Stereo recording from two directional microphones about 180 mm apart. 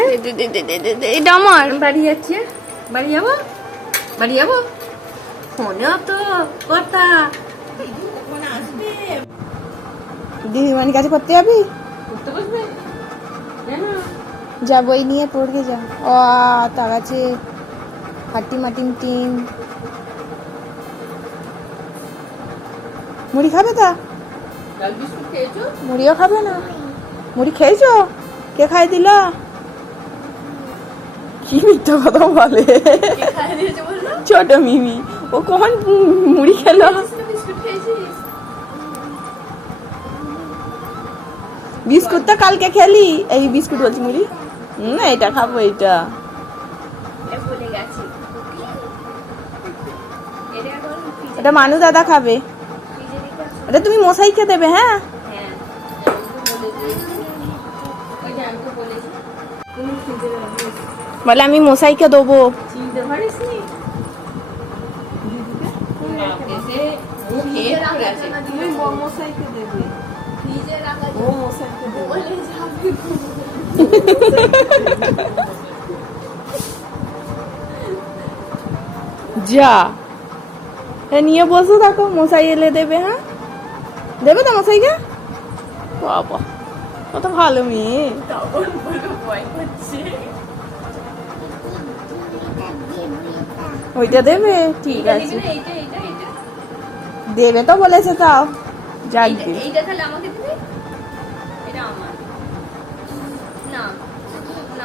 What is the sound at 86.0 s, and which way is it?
A woman's voice, 5° left (ahead or behind).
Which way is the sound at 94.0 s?
10° left (ahead or behind).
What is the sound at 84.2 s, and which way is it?
A woman's voice, 15° left (ahead or behind).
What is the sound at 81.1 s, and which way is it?
A woman's voice, 5° left (ahead or behind).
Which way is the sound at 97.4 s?
15° left (ahead or behind).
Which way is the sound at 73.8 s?
35° left (ahead or behind).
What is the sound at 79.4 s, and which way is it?
Speech, centre (ahead or behind).